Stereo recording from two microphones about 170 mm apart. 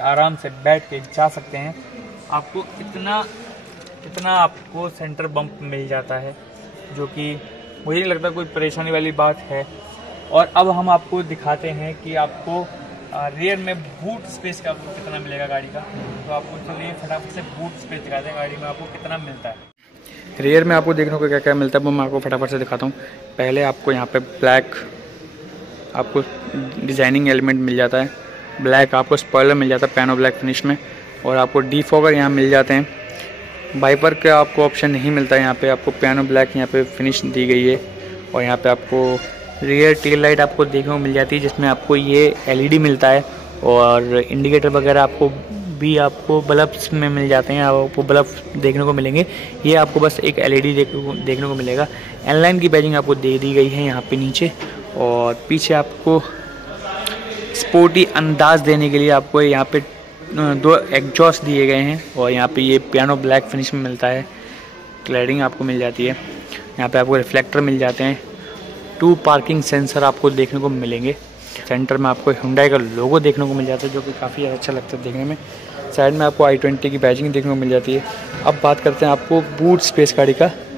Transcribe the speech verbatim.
आराम से बैठ के जा सकते हैं। आपको इतना इतना आपको सेंटर बम्प मिल जाता है, जो कि मुझे नहीं लगता कोई परेशानी वाली बात है। और अब हम आपको दिखाते हैं कि आपको रियर में बूट स्पेस का आपको कितना मिलेगा गाड़ी का। तो आपको चलिए फटाफट से बूट स्पेस दिखाते हैं गाड़ी में आपको कितना मिलता है। रियर में आपको देखने को क्या क्या मिलता है वो मैं आपको फटाफट से दिखाता हूँ। पहले आपको यहाँ पे ब्लैक आपको डिजाइनिंग एलिमेंट मिल जाता है, ब्लैक आपको स्पॉइलर मिल जाता है पैनो ब्लैक फिनिश में, और आपको डीफॉगर यहाँ मिल जाते हैं। वाइपर का आपको ऑप्शन नहीं मिलता है, यहाँ पे आपको पैनो ब्लैक यहाँ पे फिनिश दी गई है। और यहाँ पे आपको रियर टेल लाइट आपको देखने को मिल जाती है, जिसमें आपको ये एलईडी मिलता है, और इंडिकेटर वगैरह आपको भी आपको बल्ब्स में मिल जाते हैं, आपको बल्ब देखने को मिलेंगे। ये आपको बस एक एलईडी देखने को मिलेगा। एनलाइन की बैजिंग आपको दे दी गई है यहाँ पे नीचे, और पीछे आपको स्पोर्टी अंदाज देने के लिए आपको यहाँ पे दो एग्जॉस्ट दिए गए हैं, और यहाँ पे ये पियानो ब्लैक फिनिश में मिलता है। क्लैडिंग आपको मिल जाती है, यहाँ पे आपको रिफ्लेक्टर मिल जाते हैं। टू पार्किंग सेंसर आपको देखने को मिलेंगे। सेंटर में आपको हुंडई का लोगो देखने को मिल जाता है, जो कि काफ़ी अच्छा लगता है देखने में। साइड में आपको आई ट्वेंटी की बैजिंग देखने को मिल जाती है। अब बात करते हैं आपको बूट स्पेस गाड़ी का।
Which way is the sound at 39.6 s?
5° left (ahead or behind).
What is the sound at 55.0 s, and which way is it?
Speech, 10° left (ahead or behind).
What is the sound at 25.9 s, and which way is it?
A man's voice, 5° left (ahead or behind).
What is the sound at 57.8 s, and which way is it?
A man's voice, 5° right (ahead or behind).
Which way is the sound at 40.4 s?
10° right (ahead or behind).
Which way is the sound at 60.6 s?
Centre (ahead or behind).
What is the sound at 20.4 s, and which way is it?
A man's voice, centre (ahead or behind).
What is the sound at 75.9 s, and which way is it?
A man's voice, centre (ahead or behind).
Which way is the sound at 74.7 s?
15° right (ahead or behind).